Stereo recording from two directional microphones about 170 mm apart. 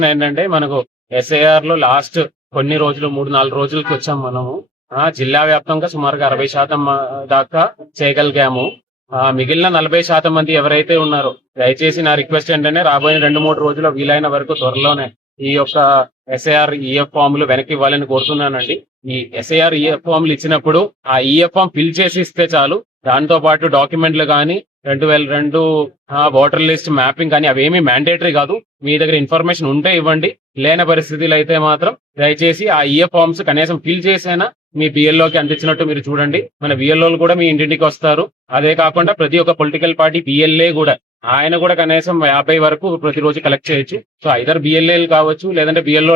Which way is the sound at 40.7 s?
30° right (ahead or behind).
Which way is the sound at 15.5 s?
25° right (ahead or behind).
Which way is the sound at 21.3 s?
35° right (ahead or behind).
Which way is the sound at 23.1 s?
35° right (ahead or behind).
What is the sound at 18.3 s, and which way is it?
Speech, 30° right (ahead or behind).